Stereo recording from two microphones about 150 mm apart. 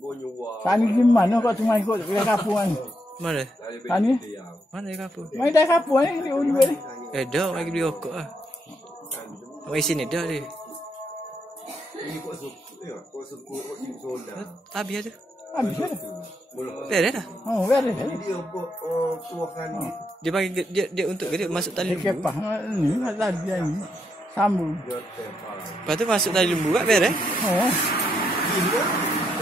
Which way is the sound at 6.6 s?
Centre (ahead or behind).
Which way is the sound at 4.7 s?
Centre (ahead or behind).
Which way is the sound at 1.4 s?
20° left (ahead or behind).